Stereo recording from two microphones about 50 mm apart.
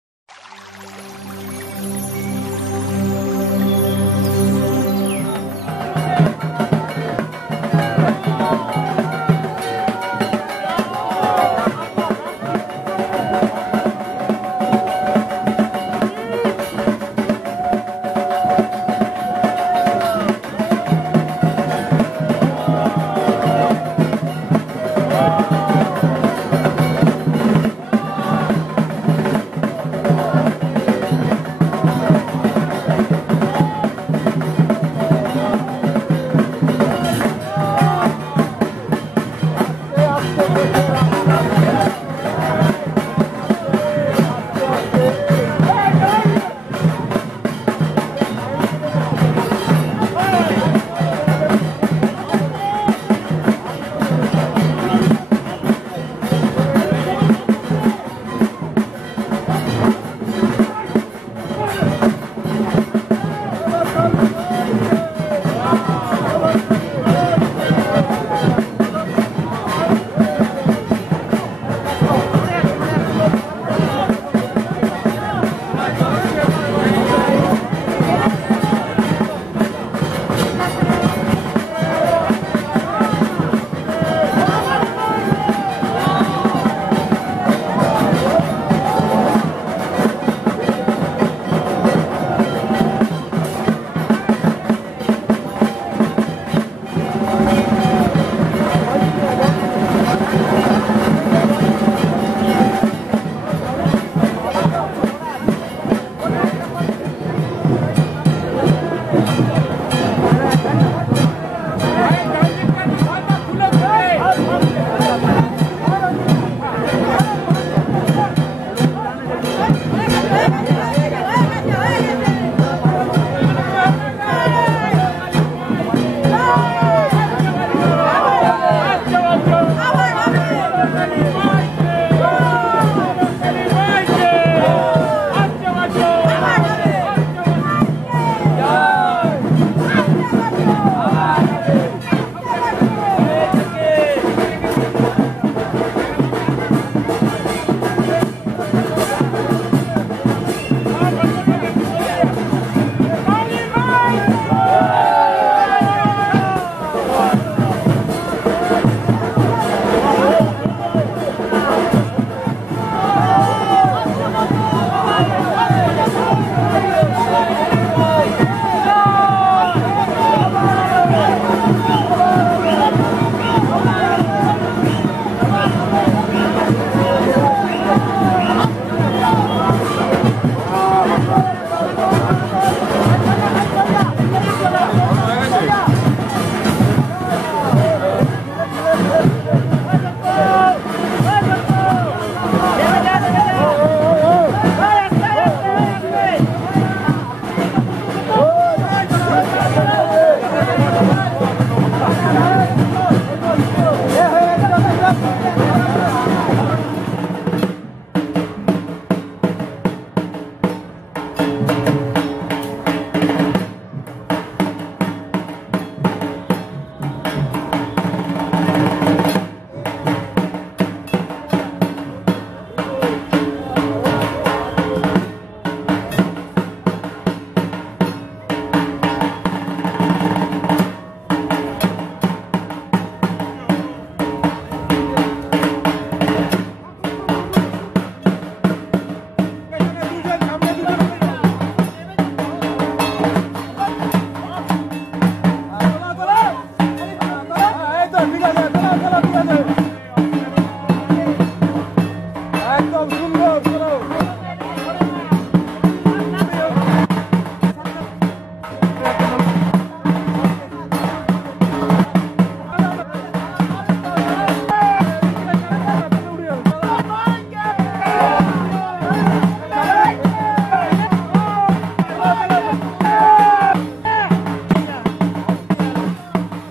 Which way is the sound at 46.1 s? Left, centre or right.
Right.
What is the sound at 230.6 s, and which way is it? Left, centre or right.
Music, left.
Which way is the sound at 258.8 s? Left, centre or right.
Left.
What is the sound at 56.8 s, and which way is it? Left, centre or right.
Music, centre.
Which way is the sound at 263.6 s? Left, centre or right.
Centre.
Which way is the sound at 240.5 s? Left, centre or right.
Left.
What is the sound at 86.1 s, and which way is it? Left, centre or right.
Music, centre.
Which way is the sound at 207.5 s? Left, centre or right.
Left.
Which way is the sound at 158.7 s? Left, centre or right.
Left.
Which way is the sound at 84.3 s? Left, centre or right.
Right.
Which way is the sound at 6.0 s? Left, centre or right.
Centre.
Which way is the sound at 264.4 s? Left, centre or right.
Centre.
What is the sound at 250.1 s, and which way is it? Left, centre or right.
Music, left.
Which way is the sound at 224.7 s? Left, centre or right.
Left.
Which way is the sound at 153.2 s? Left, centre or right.
Centre.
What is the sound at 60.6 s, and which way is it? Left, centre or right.
Music, right.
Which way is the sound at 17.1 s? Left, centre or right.
Centre.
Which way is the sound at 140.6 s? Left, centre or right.
Left.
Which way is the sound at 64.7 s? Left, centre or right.
Centre.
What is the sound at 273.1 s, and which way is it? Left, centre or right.
Music, centre.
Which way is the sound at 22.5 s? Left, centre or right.
Centre.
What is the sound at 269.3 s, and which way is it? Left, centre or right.
Music, centre.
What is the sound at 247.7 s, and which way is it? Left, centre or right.
Music, left.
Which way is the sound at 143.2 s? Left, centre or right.
Left.